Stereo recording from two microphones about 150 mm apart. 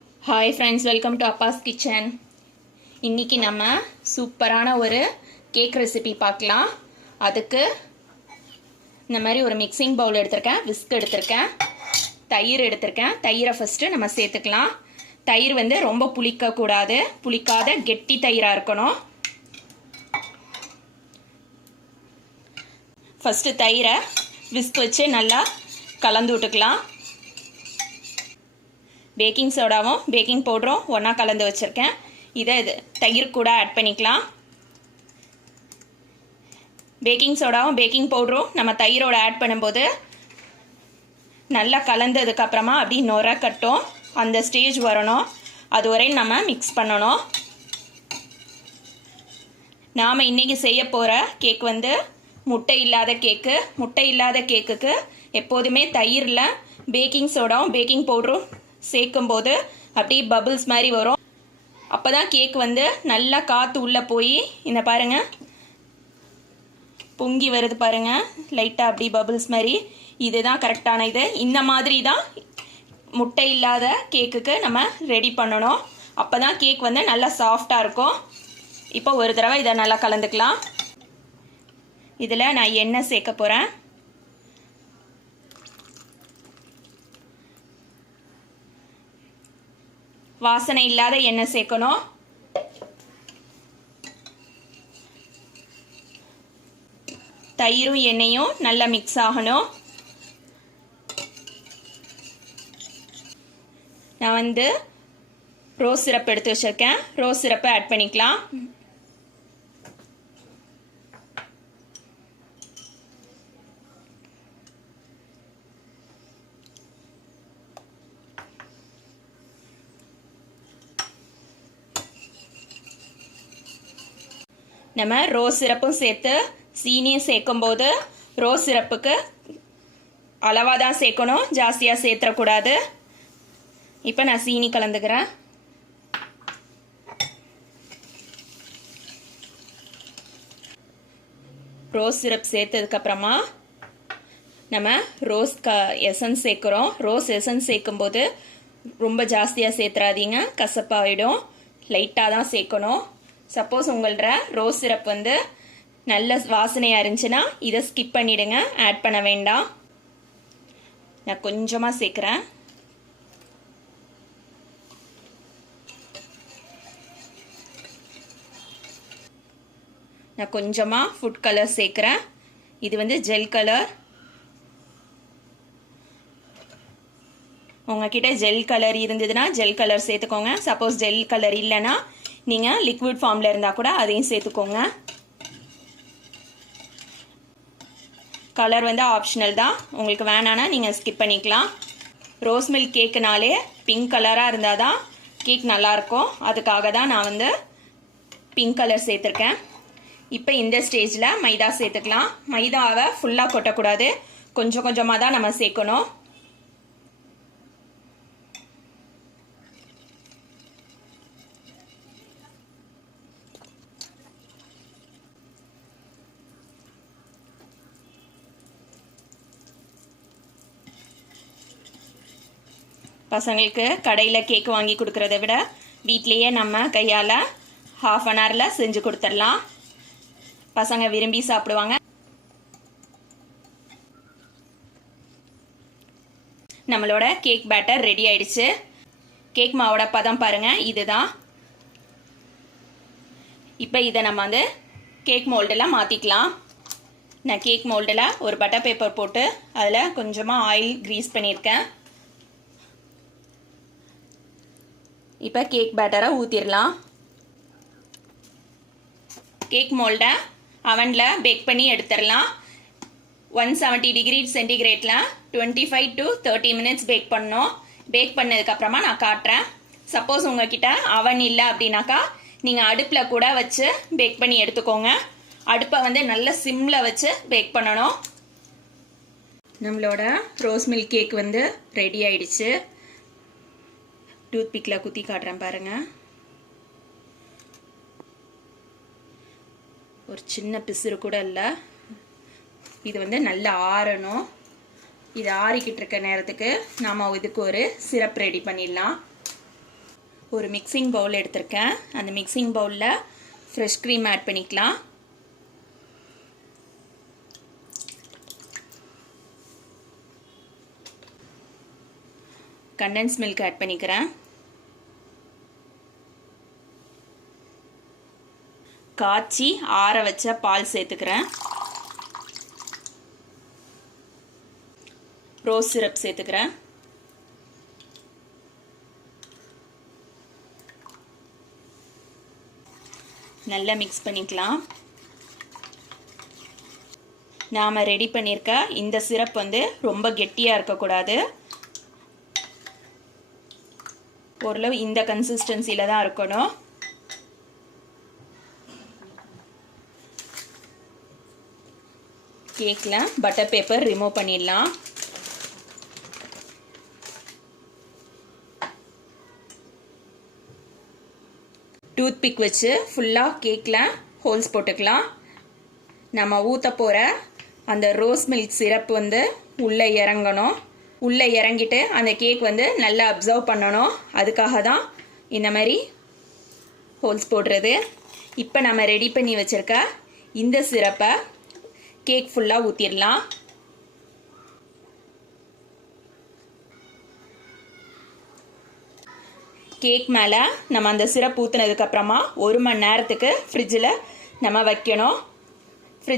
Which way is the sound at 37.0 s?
50° left (ahead or behind).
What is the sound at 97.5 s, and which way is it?
A woman's voice, 50° left (ahead or behind).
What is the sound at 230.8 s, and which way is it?
A woman's voice, 55° left (ahead or behind).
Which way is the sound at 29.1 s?
50° left (ahead or behind).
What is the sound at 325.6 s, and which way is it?
Speech, 55° left (ahead or behind).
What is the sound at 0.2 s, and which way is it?
A woman's voice, 50° left (ahead or behind).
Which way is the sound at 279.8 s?
90° left.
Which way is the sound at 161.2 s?
50° left (ahead or behind).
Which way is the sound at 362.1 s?
65° left (ahead or behind).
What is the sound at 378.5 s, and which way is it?
Speech, 75° left (ahead or behind).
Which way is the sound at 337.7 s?
50° left (ahead or behind).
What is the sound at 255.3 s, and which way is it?
A woman's voice, 25° left (ahead or behind).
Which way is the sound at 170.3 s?
60° left (ahead or behind).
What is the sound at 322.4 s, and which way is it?
Water, 25° left (ahead or behind).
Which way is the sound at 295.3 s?
90° left.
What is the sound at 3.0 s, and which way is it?
A woman's voice, 65° left (ahead or behind).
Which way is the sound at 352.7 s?
90° left.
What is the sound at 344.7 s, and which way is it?
Speech, 50° left (ahead or behind).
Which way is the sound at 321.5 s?
25° left (ahead or behind).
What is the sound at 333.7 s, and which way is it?
Speech, 45° left (ahead or behind).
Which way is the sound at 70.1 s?
40° left (ahead or behind).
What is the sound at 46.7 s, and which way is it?
A woman's voice, 45° left (ahead or behind).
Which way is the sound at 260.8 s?
50° left (ahead or behind).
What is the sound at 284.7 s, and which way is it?
Speech, 60° left (ahead or behind).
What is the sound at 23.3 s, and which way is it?
A woman's voice, 45° left (ahead or behind).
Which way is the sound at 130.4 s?
65° left (ahead or behind).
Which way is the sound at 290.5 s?
55° left (ahead or behind).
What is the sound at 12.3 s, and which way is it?
A woman's voice, 85° left.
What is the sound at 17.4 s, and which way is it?
A woman's voice, 50° left (ahead or behind).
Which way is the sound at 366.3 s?
90° left.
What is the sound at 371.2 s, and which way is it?
A woman's voice, 90° left.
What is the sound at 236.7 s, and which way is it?
A woman's voice, 45° left (ahead or behind).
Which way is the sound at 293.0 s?
75° left (ahead or behind).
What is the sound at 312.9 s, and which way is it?
A woman's voice, 55° left (ahead or behind).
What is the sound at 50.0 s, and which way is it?
A woman's voice, 50° left (ahead or behind).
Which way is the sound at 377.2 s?
75° left (ahead or behind).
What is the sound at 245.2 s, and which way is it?
A woman's voice, 60° left (ahead or behind).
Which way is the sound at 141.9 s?
65° left (ahead or behind).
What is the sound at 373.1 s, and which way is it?
Speech, 90° left.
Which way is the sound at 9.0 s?
75° left (ahead or behind).